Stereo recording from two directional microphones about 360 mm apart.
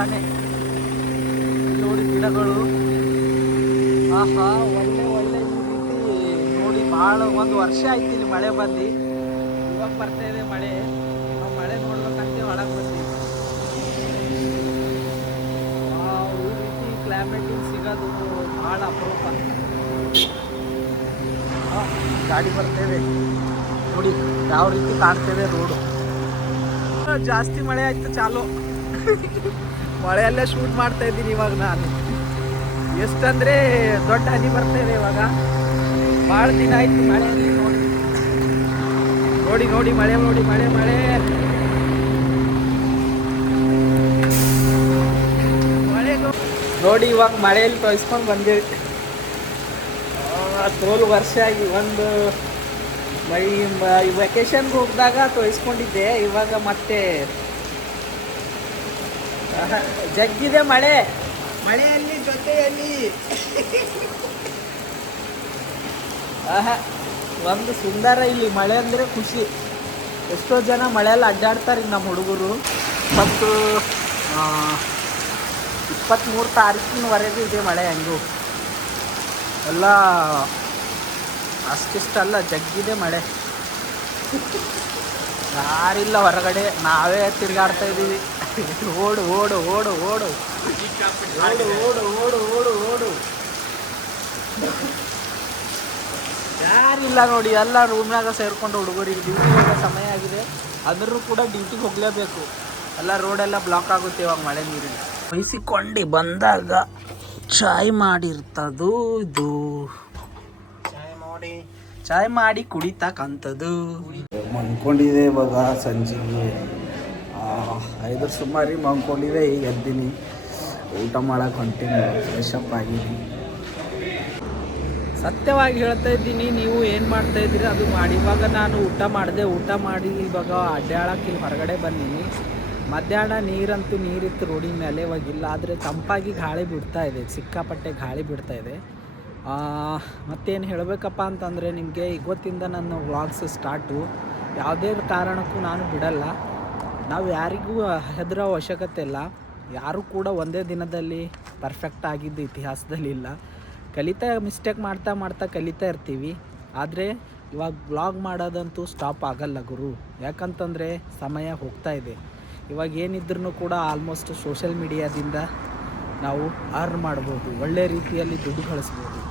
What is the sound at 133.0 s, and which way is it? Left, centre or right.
Speech, centre.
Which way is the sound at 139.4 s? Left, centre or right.
Centre.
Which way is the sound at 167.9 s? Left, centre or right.
Left.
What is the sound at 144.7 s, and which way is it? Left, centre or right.
Speech, centre.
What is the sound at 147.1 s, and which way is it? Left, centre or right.
Speech, centre.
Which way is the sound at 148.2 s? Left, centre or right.
Centre.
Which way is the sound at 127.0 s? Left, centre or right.
Left.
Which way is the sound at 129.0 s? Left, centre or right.
Centre.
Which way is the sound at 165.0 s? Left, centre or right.
Centre.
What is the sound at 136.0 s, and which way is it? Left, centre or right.
Speech, centre.